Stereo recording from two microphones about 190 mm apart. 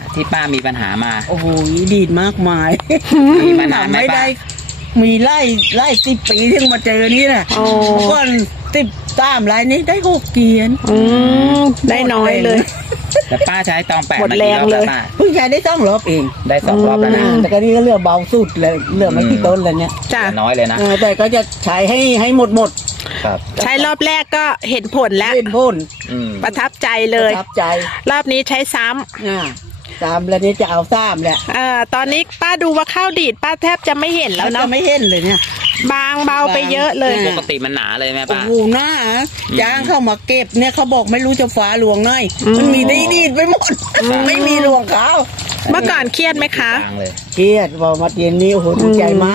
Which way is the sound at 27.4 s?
25° right (ahead or behind).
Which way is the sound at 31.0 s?
40° right (ahead or behind).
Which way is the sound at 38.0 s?
30° right (ahead or behind).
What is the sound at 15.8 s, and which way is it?
Speech, 45° right (ahead or behind).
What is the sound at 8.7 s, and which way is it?
Speech, 65° right (ahead or behind).